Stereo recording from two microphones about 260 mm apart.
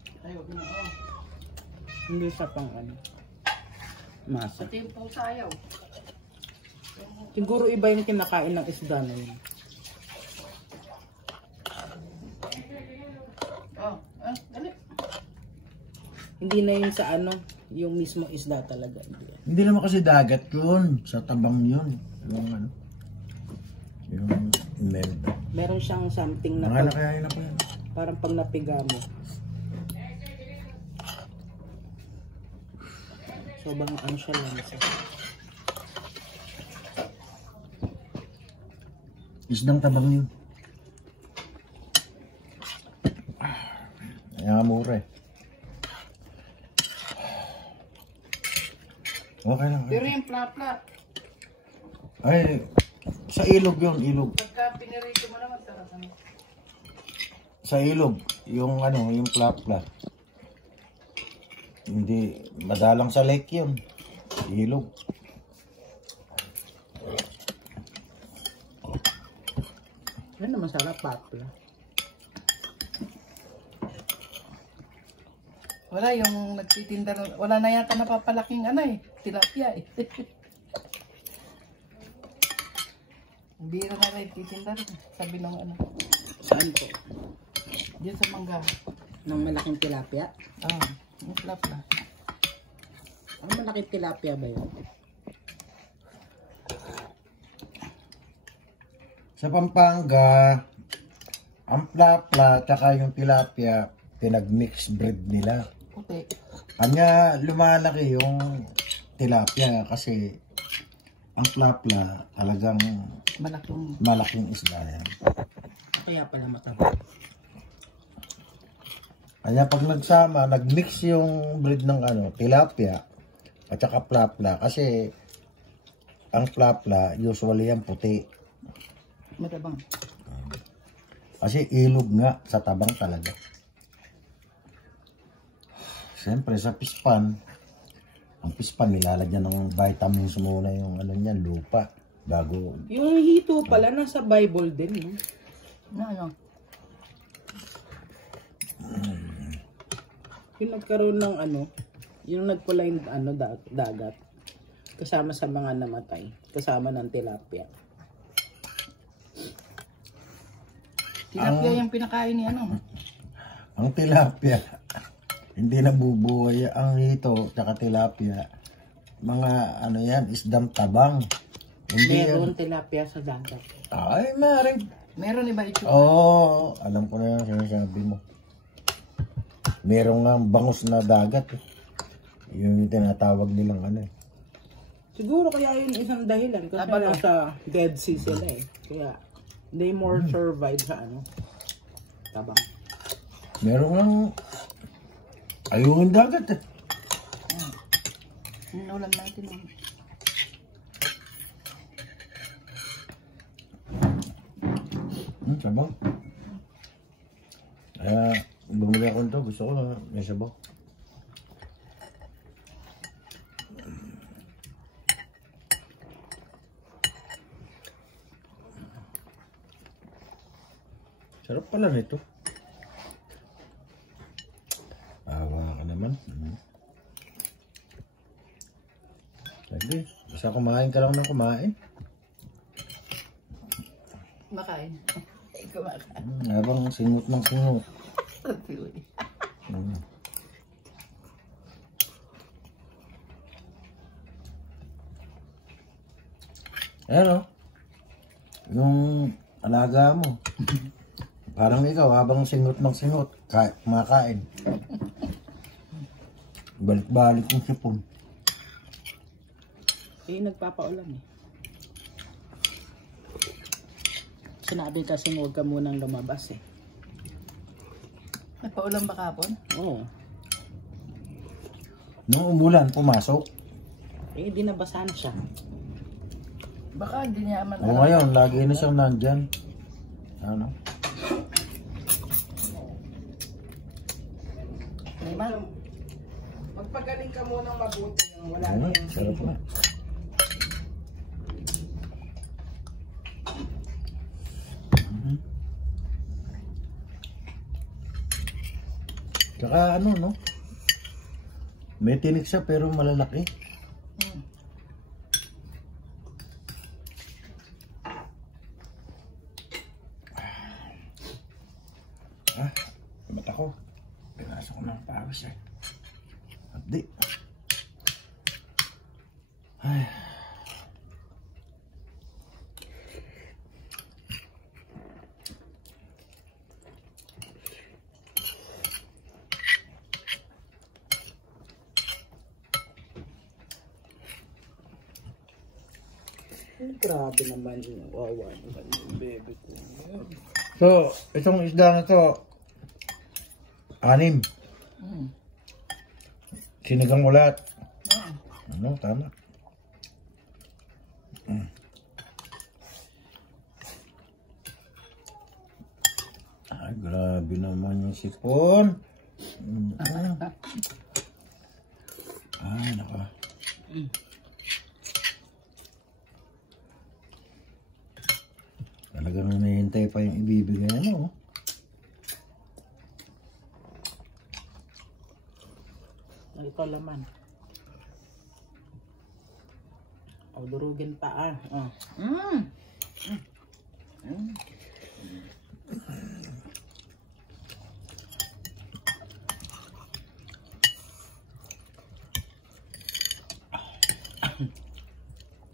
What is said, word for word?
Hindi sa pang ano. Masa. Ito yung sayaw. Siguro iba yung kinakain ng isda na yun. Oh, ah, dali. Hindi na yun sa ano, yung mismo isda talaga. Hindi naman kasi dagat yun, sa tabang yun. Yung ano, yung imelda. Meron siyang something na pag, na po yan. Parang pag napiga mo. Sobrang ano siya lang isa. Isdang tabang yun. Kaya mura eh. Okay lang. Pero yung pla-pla. Ay, sa ilog yun, ilog. Pagka pinirito mo naman, sarap ano. Sa ilog, yung ano, yung pla-pla. Hindi, madalang sa lake yun. Ilog. Yan naman sarap, pla-pla. Wala yung nagtitinda, wala na yata napapalaking ano eh, tilapia eh. Biro na rin titinda rin, sabi ng ano. Saan po? Diyan sa mangga. Nang malaking tilapia? Oo, oh, yung tilapia. Ang malaking tilapia ba yun? Sa Pampanga, ang plapla, tsaka yung tilapia, pinag-mix breed nila. Okay. Kanya lumalaki yung tilapia kasi ang plapla talagang malaking, malaking isda yan. Kaya pala mataba. Kanya pag nagsama, nag-mix yung breed ng ano, tilapia at saka plapla kasi ang plapla usually yan puti. Matabang. Kasi ilog nga sa tabang talaga. Siyempre sa pispan, ang pispan nilalagyan ng vitamins muna yung ano niyan, lupa, bago. Yung hito pala uh, nasa Bible din, no? Ano? Hmm. Yung nagkaroon ng ano, yung nagkulay ano, dagat, kasama sa mga namatay, kasama ng tilapia. Tilapia ang, yung pinakain ni ano? Ang tilapia. Hindi nabubuhay ang hito tsaka tilapia. Mga ano yan, isdang tabang. Hindi meron yan tilapia sa dagat. Ay, maring. Meron iba ito. Oo, oh, alam ko na yung sinasabi mo. Meron nga bangus na dagat. Eh. Yung tinatawag nilang ano eh. Siguro kaya yun isang dahilan. Kasi nasa Dead Sea sila eh. Kaya they more survive sa ano, tabang. Meron nga ayun dagat eh. Hmm. Ulam natin eh. Hmm, sabang. Kaya bumili ako nito, gusto ko may sabaw. Sarap pala nito. Awa ka naman. Lagi, basta kumain ka lang ng kumain. Makain. Kumakain. Habang singot ng singot. hmm. Ayan o. Yung alaga mo. Parang ikaw, habang singot ng singot, kumakain. Balik-balik yung sipon. Eh, nagpapaulam eh. Sinabi kasi huwag ka munang lumabas eh. Nagpaulam ba kapon? Oo. Nung umulan, pumasok. Eh, di nabasa na siya. Baka hindi niya man. O ngayon, lagi na siyang nandyan. Ano? Diba? Magpagaling ka munang mabuti. Wala na yung sarap na. Saka ano, no? May tinik siya pero malalaki. Hmm. Ah, ba't ako? Pinasok ko ng pawis eh. Abdi. Ay. Grabe naman yung wawa naman yung baby ko. So, itong isda na to, anim. Mm. Sinigang ulat. Mm. Ano, tama. Mm. Ay, grabe naman yung sipon. Mm. Ay, naka. Mm. Talagang nahihintay pa yung ibibigay ano. Ito laman. O, durugin pa ah. Oh. Mm. Mm.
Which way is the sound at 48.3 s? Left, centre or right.
Left.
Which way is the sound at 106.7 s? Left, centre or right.
Left.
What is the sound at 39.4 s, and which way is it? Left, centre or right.
A man's voice, left.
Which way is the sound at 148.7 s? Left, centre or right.
Left.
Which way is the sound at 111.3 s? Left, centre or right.
Left.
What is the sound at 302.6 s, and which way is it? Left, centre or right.
Speech, left.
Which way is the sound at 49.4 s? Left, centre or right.
Left.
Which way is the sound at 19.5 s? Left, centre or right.
Left.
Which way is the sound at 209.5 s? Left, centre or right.
Left.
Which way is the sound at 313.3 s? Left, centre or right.
Left.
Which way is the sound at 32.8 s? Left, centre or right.
Left.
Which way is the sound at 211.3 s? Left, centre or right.
Left.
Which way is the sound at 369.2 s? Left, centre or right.
Left.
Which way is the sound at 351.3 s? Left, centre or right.
Left.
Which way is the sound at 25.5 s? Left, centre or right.
Right.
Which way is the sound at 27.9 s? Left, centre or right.
Right.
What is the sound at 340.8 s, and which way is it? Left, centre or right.
Speech, left.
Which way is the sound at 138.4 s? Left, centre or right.
Left.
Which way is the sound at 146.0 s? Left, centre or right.
Centre.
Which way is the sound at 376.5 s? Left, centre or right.
Right.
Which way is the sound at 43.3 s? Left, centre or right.
Left.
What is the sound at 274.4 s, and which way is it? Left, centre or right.
Cutlery, right.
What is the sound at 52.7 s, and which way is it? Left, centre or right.
Finger snapping, right.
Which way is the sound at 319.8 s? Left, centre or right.
Left.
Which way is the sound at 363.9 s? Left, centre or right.
Right.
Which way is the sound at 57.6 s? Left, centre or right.
Left.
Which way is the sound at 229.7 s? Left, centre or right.
Left.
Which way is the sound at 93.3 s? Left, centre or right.
Centre.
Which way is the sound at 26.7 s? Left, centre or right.
Left.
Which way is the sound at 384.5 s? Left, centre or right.
Left.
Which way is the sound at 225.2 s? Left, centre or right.
Left.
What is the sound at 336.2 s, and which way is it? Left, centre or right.
Typing, left.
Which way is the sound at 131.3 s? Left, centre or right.
Left.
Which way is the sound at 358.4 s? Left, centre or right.
Left.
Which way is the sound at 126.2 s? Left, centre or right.
Left.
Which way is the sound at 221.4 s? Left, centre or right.
Left.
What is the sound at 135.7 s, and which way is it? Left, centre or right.
Speech, left.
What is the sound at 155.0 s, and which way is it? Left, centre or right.
Speech, right.